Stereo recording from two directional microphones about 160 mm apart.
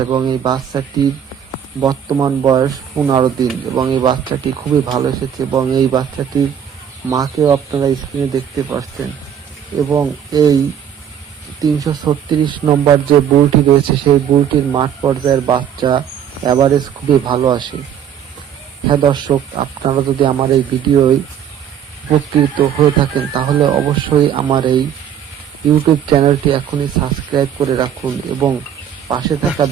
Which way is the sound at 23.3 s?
30° right (ahead or behind).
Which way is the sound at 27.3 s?
25° right (ahead or behind).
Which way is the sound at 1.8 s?
20° right (ahead or behind).